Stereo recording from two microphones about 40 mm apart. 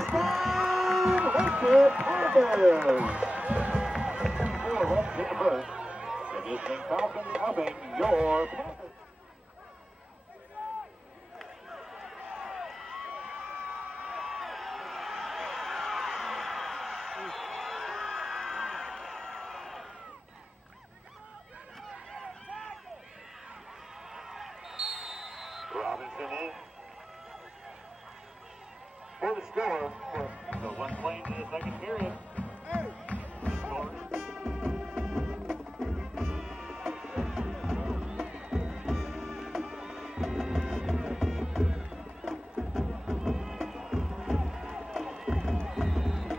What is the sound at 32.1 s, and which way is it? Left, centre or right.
Music, left.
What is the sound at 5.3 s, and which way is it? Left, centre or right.
Speech, centre.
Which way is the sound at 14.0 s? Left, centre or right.
Centre.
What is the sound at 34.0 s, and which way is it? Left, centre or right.
Music, centre.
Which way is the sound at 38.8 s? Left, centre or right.
Centre.